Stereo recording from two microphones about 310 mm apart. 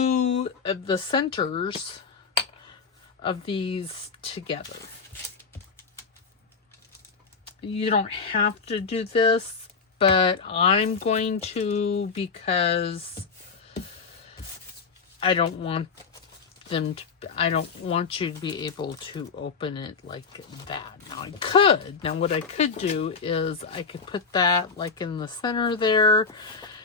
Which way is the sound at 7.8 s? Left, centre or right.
Centre.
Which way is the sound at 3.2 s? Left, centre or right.
Centre.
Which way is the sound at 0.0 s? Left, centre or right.
Left.